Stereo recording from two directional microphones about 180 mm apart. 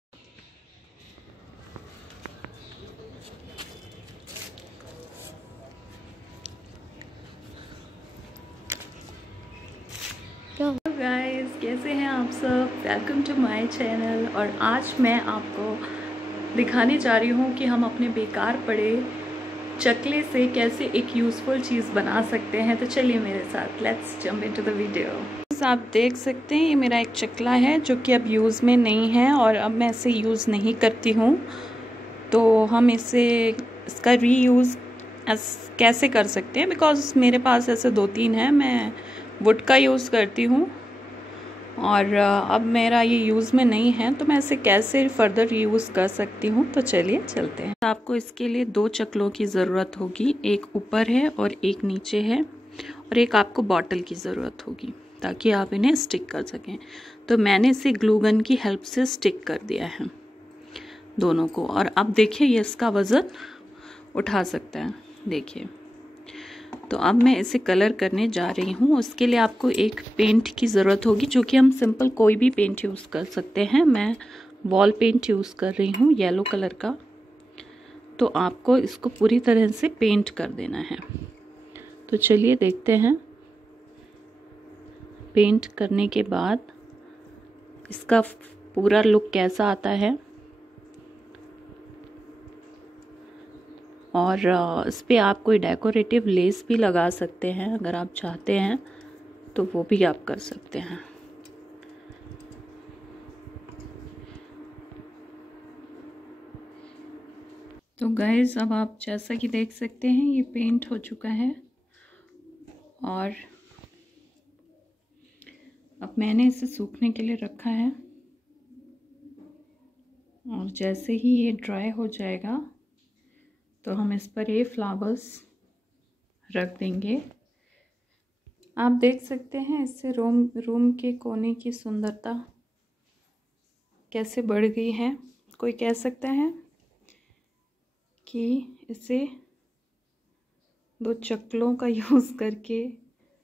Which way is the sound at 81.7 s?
10° right (ahead or behind).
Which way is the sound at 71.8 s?
15° left (ahead or behind).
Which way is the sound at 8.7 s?
15° right (ahead or behind).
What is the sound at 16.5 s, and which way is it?
Speech, 5° right (ahead or behind).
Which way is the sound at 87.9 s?
5° left (ahead or behind).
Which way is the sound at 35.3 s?
5° right (ahead or behind).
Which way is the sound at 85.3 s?
5° right (ahead or behind).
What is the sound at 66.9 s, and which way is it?
A woman's voice, 5° left (ahead or behind).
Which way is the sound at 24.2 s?
10° right (ahead or behind).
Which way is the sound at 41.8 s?
Centre (ahead or behind).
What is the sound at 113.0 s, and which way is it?
Speech, 10° left (ahead or behind).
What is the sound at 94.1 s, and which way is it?
Speech, centre (ahead or behind).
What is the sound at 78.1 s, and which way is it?
Speech, centre (ahead or behind).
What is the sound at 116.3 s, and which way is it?
Speech, 10° left (ahead or behind).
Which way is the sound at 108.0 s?
5° left (ahead or behind).